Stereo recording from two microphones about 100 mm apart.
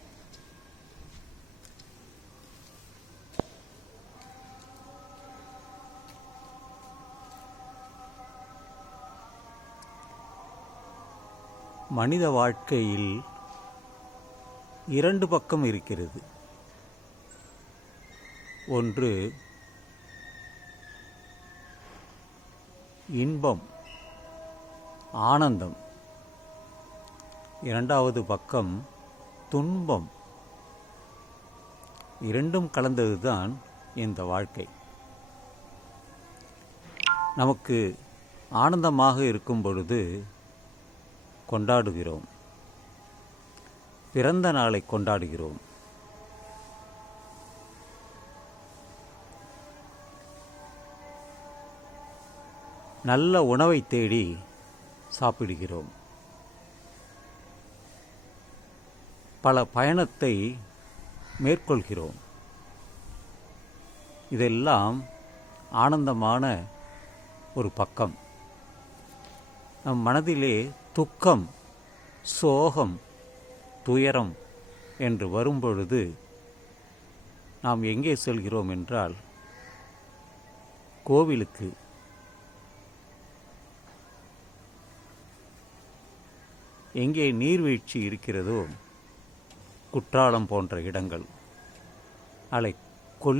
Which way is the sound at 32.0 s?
30° left (ahead or behind).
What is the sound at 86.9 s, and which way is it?
Speech, 20° left (ahead or behind).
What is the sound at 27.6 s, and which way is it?
A man's voice, 25° left (ahead or behind).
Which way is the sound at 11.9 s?
25° left (ahead or behind).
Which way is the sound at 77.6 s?
25° left (ahead or behind).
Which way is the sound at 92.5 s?
25° left (ahead or behind).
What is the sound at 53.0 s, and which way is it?
A man's voice, 25° left (ahead or behind).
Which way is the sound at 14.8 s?
25° left (ahead or behind).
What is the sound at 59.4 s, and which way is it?
A man's voice, 25° left (ahead or behind).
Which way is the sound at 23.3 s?
25° left (ahead or behind).